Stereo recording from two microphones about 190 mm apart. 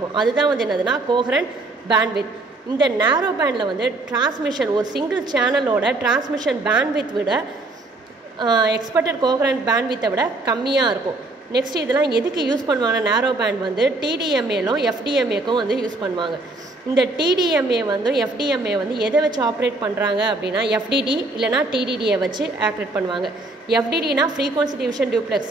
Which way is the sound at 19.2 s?
20° right (ahead or behind).